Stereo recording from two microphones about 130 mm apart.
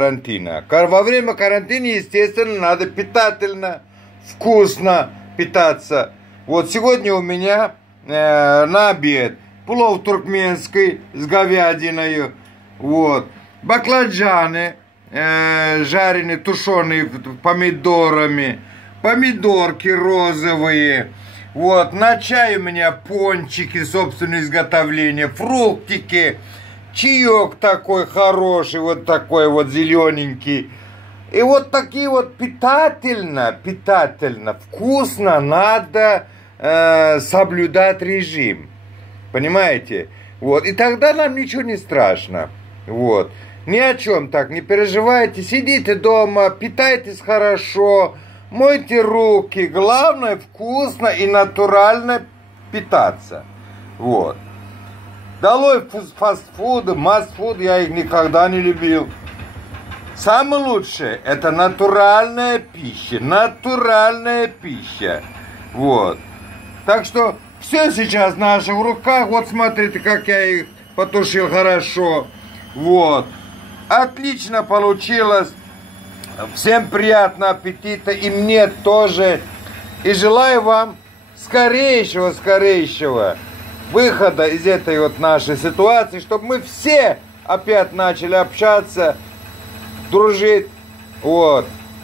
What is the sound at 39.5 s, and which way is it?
Speech, 35° left (ahead or behind).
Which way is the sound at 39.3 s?
20° left (ahead or behind).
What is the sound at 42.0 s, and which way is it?
Speech, 30° left (ahead or behind).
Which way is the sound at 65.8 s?
35° left (ahead or behind).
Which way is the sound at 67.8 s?
30° left (ahead or behind).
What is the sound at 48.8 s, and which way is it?
Speech, 25° left (ahead or behind).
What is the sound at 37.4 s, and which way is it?
Speech, 15° left (ahead or behind).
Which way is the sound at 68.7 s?
15° left (ahead or behind).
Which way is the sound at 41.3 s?
15° left (ahead or behind).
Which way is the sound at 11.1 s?
35° left (ahead or behind).